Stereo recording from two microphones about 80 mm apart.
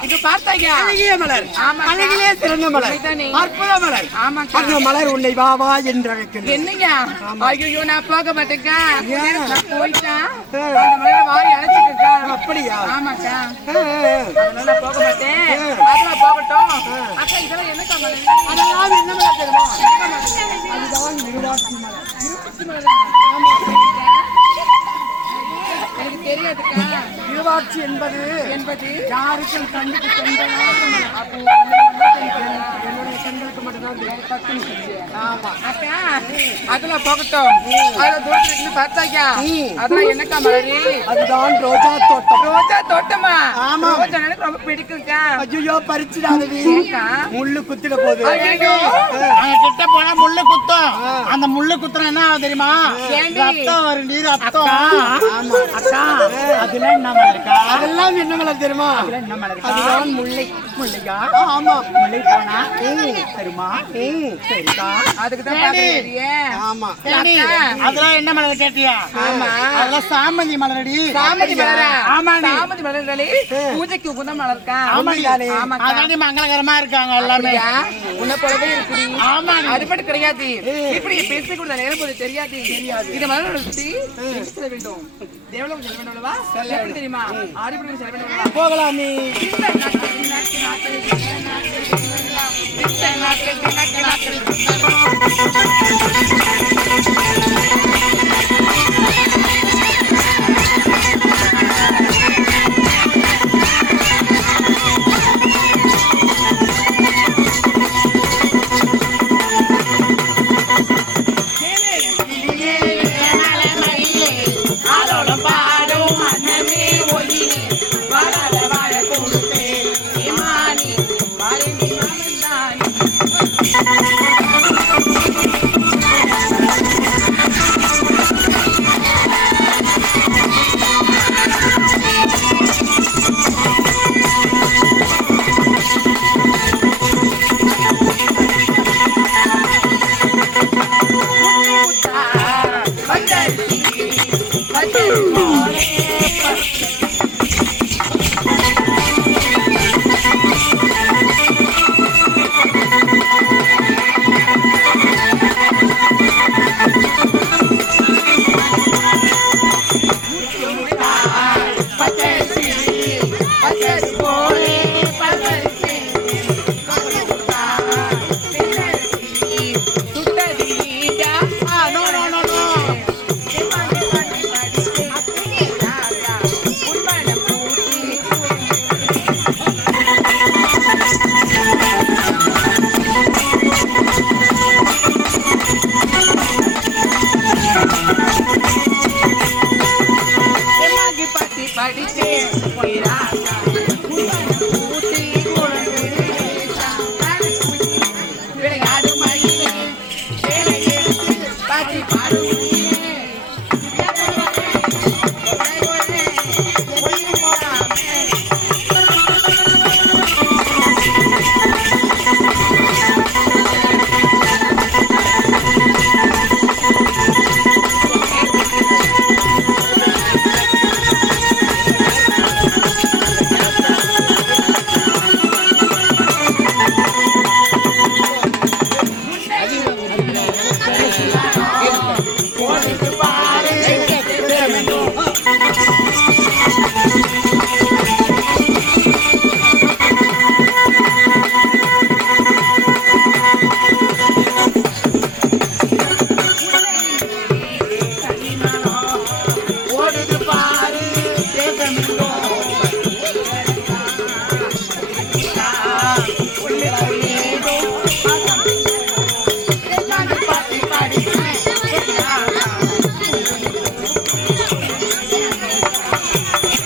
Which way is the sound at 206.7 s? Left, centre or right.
Left.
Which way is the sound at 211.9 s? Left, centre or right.
Left.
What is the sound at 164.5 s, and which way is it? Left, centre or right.
Music, left.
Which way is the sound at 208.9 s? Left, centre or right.
Left.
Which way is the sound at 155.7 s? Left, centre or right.
Left.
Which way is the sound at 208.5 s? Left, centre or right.
Centre.